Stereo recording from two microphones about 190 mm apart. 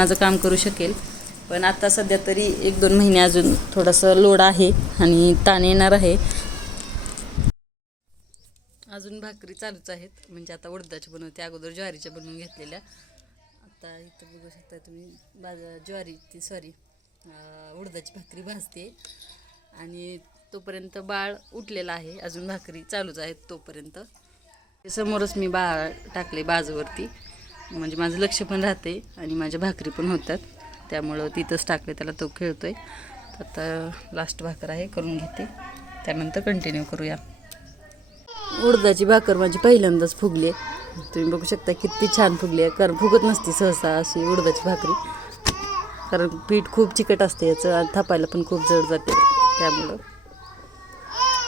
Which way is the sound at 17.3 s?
40° right (ahead or behind).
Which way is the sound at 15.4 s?
45° right (ahead or behind).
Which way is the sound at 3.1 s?
Centre (ahead or behind).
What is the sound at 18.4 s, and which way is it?
Speech, 45° right (ahead or behind).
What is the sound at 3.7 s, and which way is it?
Speech, 15° right (ahead or behind).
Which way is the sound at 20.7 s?
5° right (ahead or behind).